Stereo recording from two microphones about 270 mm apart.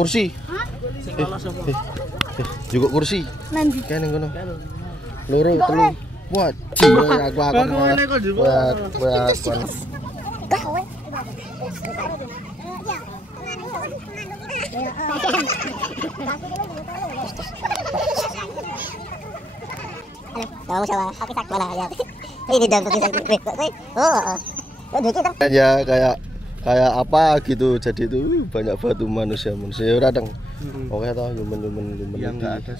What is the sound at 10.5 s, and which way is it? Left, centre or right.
Speech, centre.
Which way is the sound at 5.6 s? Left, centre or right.
Centre.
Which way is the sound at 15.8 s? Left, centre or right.
Centre.